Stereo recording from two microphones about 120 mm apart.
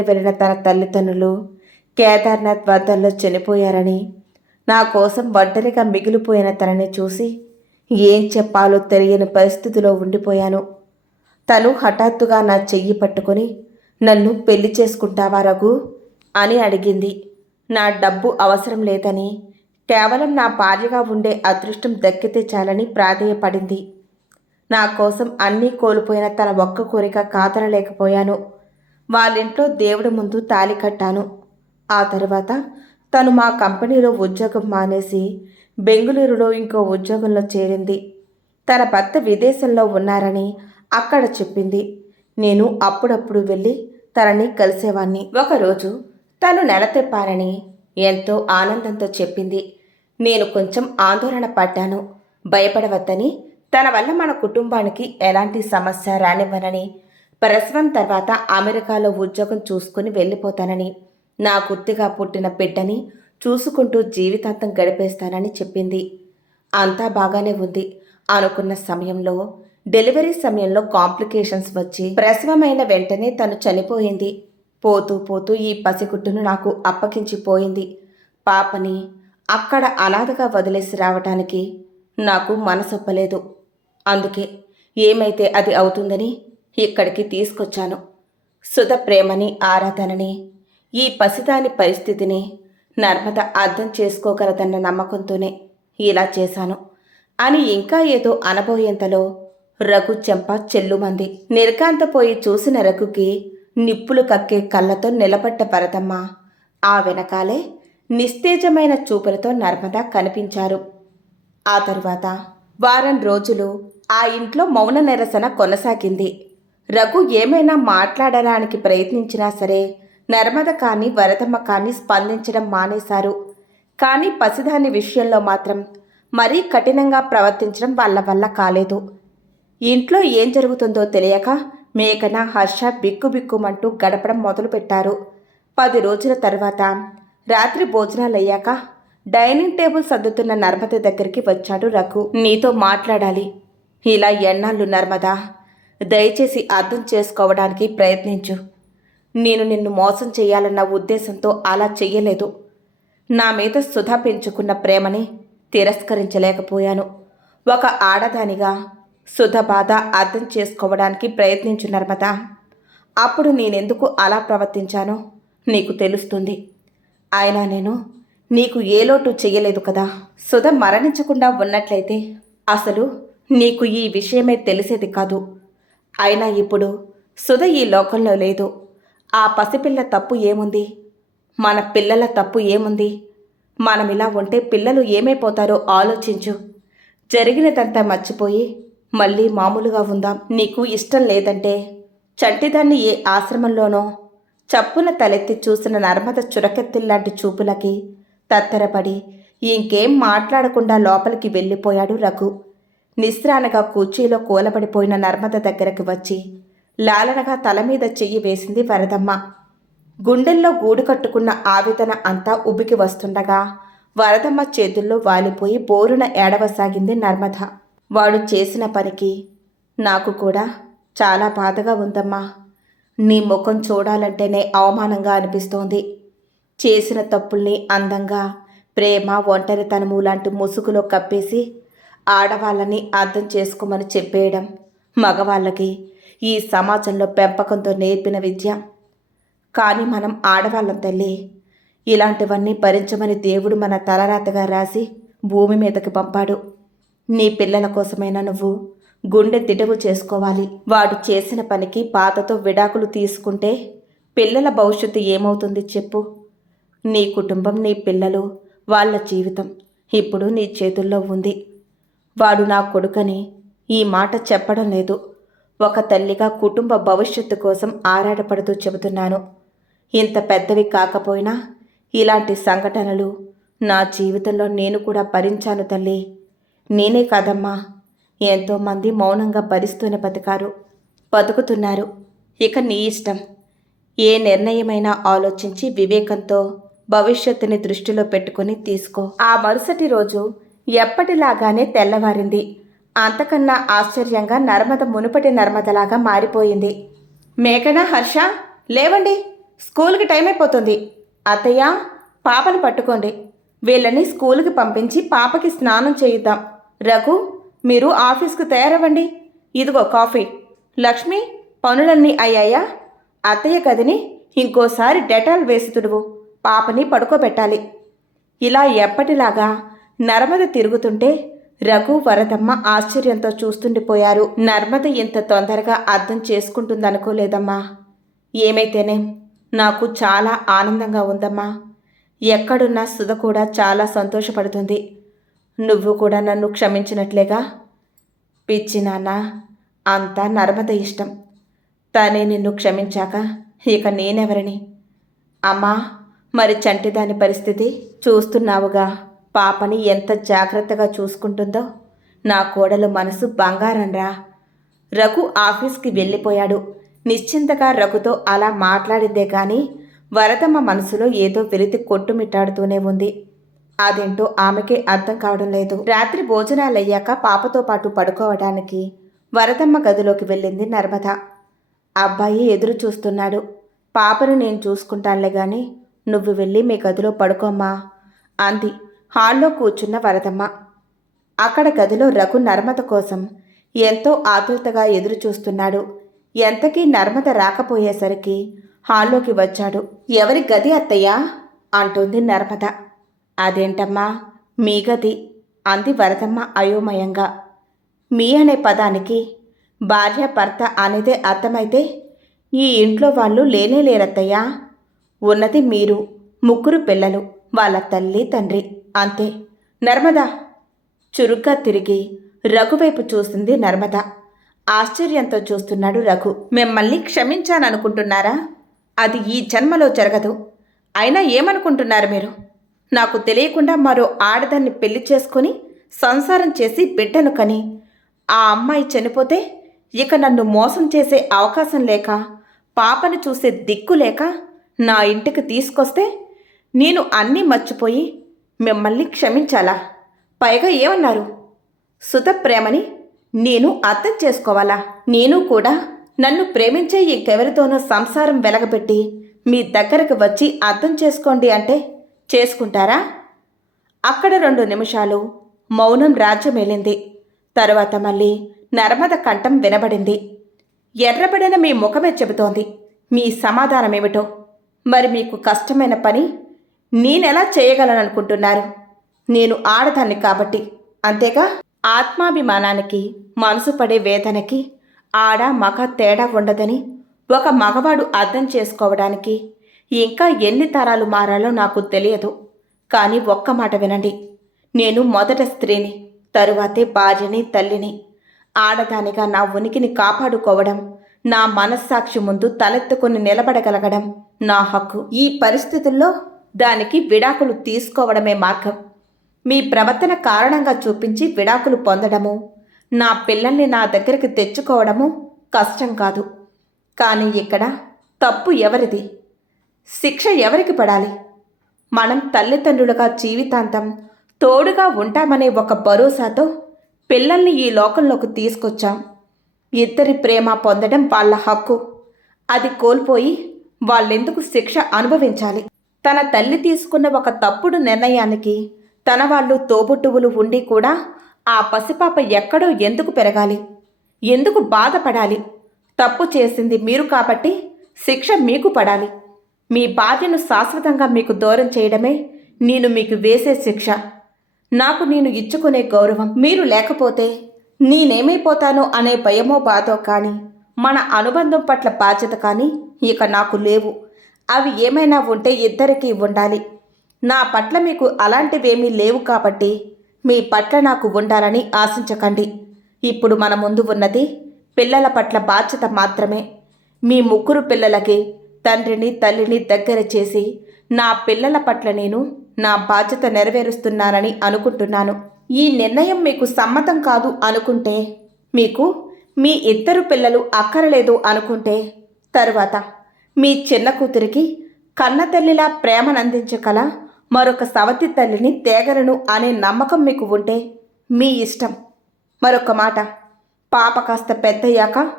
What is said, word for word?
వెళ్ళిన తన తల్లిదండ్రులు కేదార్నాథ్ వద్దల్లో చనిపోయారని, నా కోసం ఒంటరిగా మిగిలిపోయిన తనని చూసి ఏం చెప్పాలో తెలియని పరిస్థితిలో ఉండిపోయాను. తను హఠాత్తుగా నా చెయ్యి పట్టుకొని నన్ను పెళ్లి చేసుకుంటావా రఘు అని అడిగింది. నా డబ్బు అవసరం లేదని, కేవలం నా భార్యగా ఉండే అదృష్టం దక్కితే చాలని ప్రాధేయపడింది. నా కోసం అన్నీ కోల్పోయిన తన ఒక్క కోరిక కాదనలేకపోయాను. వాళ్ళింట్లో దేవుడి ముందు తాళి కట్టాను. ఆ తర్వాత తను మా కంపెనీలో ఉద్యోగం మానేసి బెంగళూరులో ఇంకో ఉద్యోగంలో చేరింది. తన భర్త విదేశంలో ఉన్నారని అక్కడ చెప్పింది. నేను అప్పుడప్పుడు వెళ్ళి తనని కలిసేవాణ్ణి. ఒకరోజు తను నెల తెప్పారని ఎంతో ఆనందంతో చెప్పింది. నేను కొంచెం ఆందోళన పడ్డాను. భయపడవద్దని, తన వల్ల మన కుటుంబానికి ఎలాంటి సమస్య రానివ్వనని, ప్రసవం తర్వాత అమెరికాలో ఉద్యోగం చూసుకుని వెళ్ళిపోతానని, నా గుర్తుగా పుట్టిన బిడ్డని చూసుకుంటూ జీవితాంతం గడిపేస్తానని చెప్పింది. అంతా బాగానే ఉంది అనుకున్న సమయంలో డెలివరీ సమయంలో కాంప్లికేషన్స్ వచ్చి ప్రసవమైన వెంటనే తను చనిపోయింది. పోతూ పోతూ ఈ పసిగుట్టును నాకు అప్పగించిపోయింది. పాపని అక్కడ అనాథగా వదిలేసి రావటానికి నాకు మనసొప్పలేదు. అందుకే ఏమైతే అది అవుతుందని ఇక్కడికి తీసుకొచ్చాను. సుధ ప్రేమని, ఆరాధనని, ఈ పసిదాని పరిస్థితిని నర్మద అర్థం చేసుకోగలదన్న నమ్మకంతోనే ఇలా చేశాను అని ఇంకా ఏదో అనబోయేంతలో రఘు చెంప చెల్లుమంది. నిర్గాంతపోయి చూసిన రఘుకి నిప్పులు కక్కే కళ్ళతో నిలబడ్డ భరతమ్మ, ఆ వెనకాలే నిస్తేజమైన చూపులతో నర్మద కనిపించారు. ఆ తరువాత వారం రోజులు ఆ ఇంట్లో మౌన నిరసన కొనసాగింది. రఘు ఏమైనా మాట్లాడడానికి ప్రయత్నించినా సరే నర్మద కానీ వరదమ్మ కానీ స్పందించడం మానేశారు. కానీ పసిదాని విషయంలో మాత్రం మరీ కఠినంగా ప్రవర్తించడం వాళ్ళ వల్ల కాలేదు. ఇంట్లో ఏం జరుగుతుందో తెలియక మేఘన, హర్ష బిక్కుబిక్కుమంటూ గడపడం మొదలుపెట్టారు. పది రోజుల తర్వాత రాత్రి భోజనాలయ్యాక డైనింగ్ టేబుల్ సర్దుతున్న నర్మద దగ్గరికి వచ్చాడు రఘు. నీతో మాట్లాడాలి. ఇలా ఎన్నాళ్ళు నర్మద, దయచేసి అర్థం చేసుకోవడానికి ప్రయత్నించు. నేను నిన్ను మోసం చేయాలన్న ఉద్దేశంతో అలా చెయ్యలేదు. నా మీద సుధ పెంచుకున్న ప్రేమని తిరస్కరించలేకపోయాను. ఒక ఆడదానిగా సుధ బాధ అర్థం చేసుకోవడానికి ప్రయత్నించు నర్మద. అప్పుడు నేనెందుకు అలా ప్రవర్తించానో నీకు తెలుస్తుంది. అయినా నేను నీకు ఏ లోటు చెయ్యలేదు కదా. సుధ మరణించకుండా ఉన్నట్లయితే అసలు నీకు ఈ విషయమే తెలిసేది కాదు. అయినా ఇప్పుడు సుధ ఈ లోకంలో లేదు. ఆ పసిపిల్ల తప్పు ఏముంది? మన పిల్లల తప్పు ఏముంది? మనం ఇలా ఉంటే పిల్లలు ఏమైపోతారో ఆలోచించు. జరిగినదంతా మర్చిపోయి మళ్ళీ మామూలుగా ఉందాం. నీకు ఇష్టం లేదంటే చంటిదాన్ని ఏ ఆశ్రమంలోనో చప్పున తలెత్తి చూసిన నర్మద చురకెత్తిల్లాంటి చూపులకి తత్తరపడి ఇంకేం మాట్లాడకుండా లోపలికి వెళ్ళిపోయాడు రఘు. నిస్రానగా కుర్చీలో కూలబడిపోయిన నర్మద దగ్గరకు వచ్చి లాలనగా తల మీద చెయ్యి వేసింది వరదమ్మ. గుండెల్లో గూడు కట్టుకున్న ఆవేదన అంతా ఉబికి వస్తుండగా వరదమ్మ చేతుల్లో వాలిపోయి బోరున ఏడవసాగింది నర్మద. వాడు చేసిన పనికి నాకు కూడా చాలా బాధగా ఉందమ్మా. నీ ముఖం చూడాలంటేనే అవమానంగా అనిపిస్తోంది. చేసిన తప్పుల్ని అందంగా ప్రేమ, ఒంటరితనము లాంటి ముసుగులో కప్పేసి ఆడవాళ్ళని అర్థం చేసుకోమని చెప్పేయడం మగవాళ్ళకి ఈ సమాజంలో పెంపకంతో నేర్పిన విద్య. కానీ మనం ఆడవాళ్ళం తల్లి. ఇలాంటివన్నీ భరించమని దేవుడు మన తలరాతగా రాసి భూమి మీదకి పంపాడు. నీ పిల్లల కోసమైనా నువ్వు గుండె దిటవు చేసుకోవాలి. వాడు చేసిన పనికి బాధతో విడాకులు తీసుకుంటే పిల్లల భవిష్యత్తు ఏమవుతుంది చెప్పు? నీ కుటుంబం, నీ పిల్లలు, వాళ్ళ జీవితం ఇప్పుడు నీ చేతుల్లో ఉంది. వాడు నా కొడుకని ఈ మాట చెప్పడం లేదు. ఒక తల్లిగా కుటుంబ భవిష్యత్తు కోసం ఆరాటపడుతూ చెబుతున్నాను. ఇంత పెద్దవి కాకపోయినా ఇలాంటి సంఘటనలు నా జీవితంలో నేను కూడా భరించాను తల్లి. నేనే కాదమ్మా, ఎంతోమంది మౌనంగా భరిస్తూనే బతికారు, బతుకుతున్నారు. ఇక నీ ఇష్టం. ఏ నిర్ణయమైనా ఆలోచించి వివేకంతో భవిష్యత్తుని దృష్టిలో పెట్టుకుని తీసుకో. ఆ మరుసటి రోజు ఎప్పటిలాగానే తెల్లవారింది. అంతకన్నా ఆశ్చర్యంగా నర్మద మునుపటి నర్మదలాగా మారిపోయింది. మేఘన, హర్ష లేవండి, స్కూల్కి టైం అయిపోతుంది. అత్తయ్య, పాపను పట్టుకోండి. వీళ్ళని స్కూల్కి పంపించి పాపకి స్నానం చేయిద్దాం. రఘు, మీరు ఆఫీస్కి తయారవ్వండి. ఇదిగో కాఫీ. లక్ష్మి, పనులన్నీ అయ్యాయా? అత్తయ్య గదిని ఇంకోసారి డెటాల్ వేసి తుడువు. పాపని పడుకోబెట్టాలి. ఇలా ఎప్పటిలాగా నర్మద తిరుగుతుంటే రఘు, వరదమ్మ ఆశ్చర్యంతో చూస్తుండిపోయారు. నర్మద ఇంత తొందరగా అర్థం చేసుకుంటుందనుకోలేదమ్మా. ఏమైతేనే నాకు చాలా ఆనందంగా ఉందమ్మా. ఎక్కడున్నా సుధ కూడా చాలా సంతోషపడుతుంది. నువ్వు కూడా నన్ను క్షమించినట్లేగా? పిచ్చి నాన్న, అంతా నర్మద ఇష్టం. తనే నిన్ను క్షమించాక ఇక నేనెవరని? అమ్మా, మరి చంటిదాని పరిస్థితి చూస్తున్నావుగా. పాపని ఎంత జాగ్రత్తగా చూసుకుంటుందో. నా కోడలు మనసు బంగారంరా. రఘు ఆఫీస్కి వెళ్ళిపోయాడు. నిశ్చింతగా రఘుతో అలా మాట్లాడిందే కానీ వరదమ్మ మనసులో ఏదో వెలితి కొట్టుమిట్టాడుతూనే ఉంది. అదేంటో ఆమెకే అర్థం కావడం లేదు. రాత్రి భోజనాలయ్యాక పాపతో పాటు పడుకోవడానికి వరదమ్మ గదిలోకి వెళ్ళింది నర్మద. అబ్బాయి ఎదురు చూస్తున్నాడు. పాపను నేను చూసుకుంటానులే గాని నువ్వు వెళ్ళి మీ గదిలో పడుకోమ్మా అంది హాల్లో కూర్చున్న వరదమ్మ. అక్కడ గదిలో రఘు నర్మద కోసం ఎంతో ఆతృతగా ఎదురు చూస్తున్నాడు. ఎంతకీ నర్మద రాకపోయేసరికి హాల్లోకి వచ్చాడు. ఎవరి గది అత్తయ్యా అంటుంది నర్మద. అదేంటమ్మా, మీ గది అంది వరదమ్మ అయోమయంగా. మీ అనే పదానికి భార్య భర్త అనేదే అర్థమైతే ఈ ఇంట్లో వాళ్ళు లేనే లేరత్తయ్యా. ఉన్నది మీరు, ముగ్గురు పిల్లలు, వాళ్ళ తల్లి తండ్రి, అంతే. నర్మద చురుగ్గా తిరిగి రఘువైపు చూసింది నర్మద. ఆశ్చర్యంతో చూస్తున్నాడు రఘు. మిమ్మల్ని క్షమించాననుకుంటున్నారా? అది ఈ జన్మలో జరగదు. అయినా ఏమనుకుంటున్నారు మీరు? నాకు తెలియకుండా మరో ఆడదాన్ని పెళ్లి చేసుకుని సంసారం చేసి బిడ్డను కని ఆ అమ్మాయి చనిపోతే ఇక నన్ను మోసం చేసే అవకాశం లేక, పాపను చూసే దిక్కు లేక నా ఇంటికి తీసుకొస్తే నేను అన్నీ మర్చిపోయి మిమ్మల్ని క్షమించాలా? పైగా ఏమన్నారు? సుధ ప్రేమని నేను అర్థం చేసుకోవాలా? నేను కూడా నన్ను ప్రేమించే ఇంకెవరితోనో సంసారం వెలగబెట్టి మీ దగ్గరకు వచ్చి అర్థం చేసుకోండి అంటే చేసుకుంటారా? అక్కడ రెండు నిమిషాలు మౌనం రాజ్యమేలింది. తరువాత మళ్ళీ నర్మద కంఠం వినబడింది. ఎర్రబడిన మీ ముఖమే చెబుతోంది మీ సమాధానమేమిటో. మరి మీకు కష్టమైన పని నేనెలా చేయగలననుకుంటున్నారు? నేను ఆడదాన్ని కాబట్టి, అంతేగా? ఆత్మాభిమానానికి, మనసు పడే వేదనకి ఆడ మగ తేడా ఉండదని ఒక మగవాడు అర్థం చేసుకోవడానికి ఇంకా ఎన్ని తరాలు మారాలో నాకు తెలియదు. కానీ ఒక్క మాట వినండి. నేను మొదట స్త్రీని, తరువాతే భార్యని, తల్లిని. ఆడదానిగా నా ఉనికిని కాపాడుకోవడం, నా మనస్సాక్షి ముందు తలెత్తుకొని నిలబడగలగడం నా హక్కు. ఈ పరిస్థితుల్లో దానికి విడాకులు తీసుకోవడమే మార్గం. మీ ప్రవర్తన కారణంగా చూపించి విడాకులు పొందడము, నా పిల్లల్ని నా దగ్గరికి తెచ్చుకోవడము కష్టం కాదు. కానీ ఇక్కడ తప్పు ఎవరిది? శిక్ష ఎవరికి పడాలి? మనం తల్లిదండ్రులుగా జీవితాంతం తోడుగా ఉంటామనే ఒక భరోసాతో పిల్లల్ని ఈ లోకంలోకి తీసుకొచ్చాం. ఇద్దరి ప్రేమ పొందడం వాళ్ళ హక్కు. అది కోల్పోయి వాళ్ళెందుకు శిక్ష అనుభవించాలి? తన తల్లి తీసుకున్న ఒక తప్పుడు నిర్ణయానికి తన వాళ్ళు తోబుట్టువులు ఉండి కూడా ఆ పసిపాప ఎక్కడో ఎందుకు పెరగాలి? ఎందుకు బాధపడాలి? తప్పు చేసింది మీరు కాబట్టి శిక్ష మీకు పడాలి. మీ భార్యను శాశ్వతంగా మీకు దూరం చేయడమే నేను మీకు వేసే శిక్ష. నాకు నేను ఇచ్చుకునే గౌరవం మీరు లేకపోతే నేనేమైపోతానో అనే భయమో బాధో కానీ, మన అనుబంధం పట్ల బాధ్యత కానీ ఇక నాకు లేవు. అవి ఏమైనా ఉంటే ఇద్దరికీ ఉండాలి. నా పట్ల మీకు అలాంటివేమీ లేవు కాబట్టి మీ పట్ల నాకు ఉండాలని ఆశించకండి. ఇప్పుడు మన ముందు ఉన్నది పిల్లల పట్ల బాధ్యత మాత్రమే. మీ ముగ్గురు పిల్లలకి తండ్రిని తల్లిని దగ్గర చేసి నా పిల్లల పట్ల నేను నా బాధ్యత నెరవేరుస్తున్నానని అనుకుంటున్నాను. ఈ నిర్ణయం మీకు సమ్మతం కాదు అనుకుంటే, మీకు మీ ఇద్దరు పిల్లలు అక్కరలేదు అనుకుంటే, తరువాత మీ చిన్న కూతురికి కన్నతల్లిలా ప్రేమనందించగల మరొక సవతి తల్లిని తేగలను అనే నమ్మకం మీకు ఉంటే మీ ఇష్టం. మరొక మాట, పాప కాస్త పెద్దయ్యాక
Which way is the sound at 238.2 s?
20° right (ahead or behind).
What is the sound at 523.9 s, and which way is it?
A woman's voice, 20° right (ahead or behind).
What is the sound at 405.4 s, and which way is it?
A woman's voice, 15° right (ahead or behind).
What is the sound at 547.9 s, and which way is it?
A woman's voice, 25° right (ahead or behind).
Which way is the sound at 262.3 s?
15° right (ahead or behind).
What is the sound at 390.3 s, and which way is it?
A woman's voice, 30° right (ahead or behind).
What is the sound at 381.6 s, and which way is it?
A woman's voice, 20° right (ahead or behind).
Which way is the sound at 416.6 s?
5° right (ahead or behind).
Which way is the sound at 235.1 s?
10° right (ahead or behind).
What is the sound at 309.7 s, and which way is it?
A woman's voice, 10° right (ahead or behind).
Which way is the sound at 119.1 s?
20° right (ahead or behind).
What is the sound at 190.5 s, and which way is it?
A woman's voice, 15° right (ahead or behind).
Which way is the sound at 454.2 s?
15° right (ahead or behind).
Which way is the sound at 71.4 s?
20° right (ahead or behind).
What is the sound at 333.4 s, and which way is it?
A woman's voice, 15° right (ahead or behind).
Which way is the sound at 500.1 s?
20° right (ahead or behind).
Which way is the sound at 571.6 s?
15° right (ahead or behind).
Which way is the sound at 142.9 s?
15° right (ahead or behind).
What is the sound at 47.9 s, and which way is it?
A woman's voice, 15° right (ahead or behind).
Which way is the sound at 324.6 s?
15° right (ahead or behind).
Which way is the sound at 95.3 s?
15° right (ahead or behind).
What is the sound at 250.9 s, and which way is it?
A woman's voice, 15° right (ahead or behind).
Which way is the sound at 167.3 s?
20° right (ahead or behind).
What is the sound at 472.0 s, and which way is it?
A woman's voice, 15° right (ahead or behind).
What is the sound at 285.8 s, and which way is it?
A woman's voice, 5° right (ahead or behind).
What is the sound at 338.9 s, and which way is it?
A woman's voice, 15° right (ahead or behind).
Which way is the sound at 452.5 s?
10° right (ahead or behind).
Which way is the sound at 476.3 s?
15° right (ahead or behind).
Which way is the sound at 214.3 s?
20° right (ahead or behind).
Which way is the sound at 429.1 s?
10° right (ahead or behind).